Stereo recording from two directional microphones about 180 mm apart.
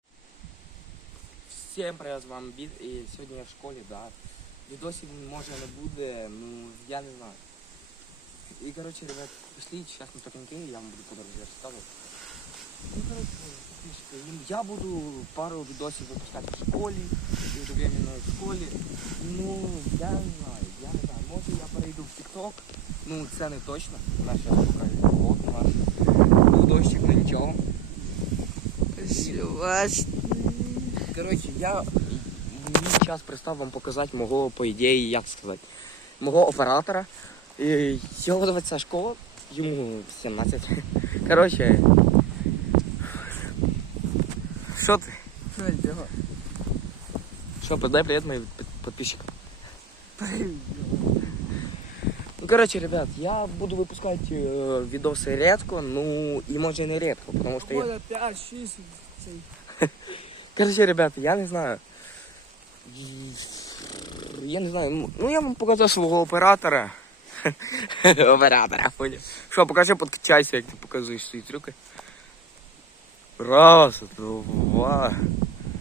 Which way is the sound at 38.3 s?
25° left (ahead or behind).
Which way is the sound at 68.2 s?
50° left (ahead or behind).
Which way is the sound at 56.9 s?
20° left (ahead or behind).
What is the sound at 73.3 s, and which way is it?
Speech, 10° left (ahead or behind).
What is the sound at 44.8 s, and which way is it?
Speech, 15° left (ahead or behind).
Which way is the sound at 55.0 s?
10° left (ahead or behind).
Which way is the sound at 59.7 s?
25° left (ahead or behind).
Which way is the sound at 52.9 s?
30° left (ahead or behind).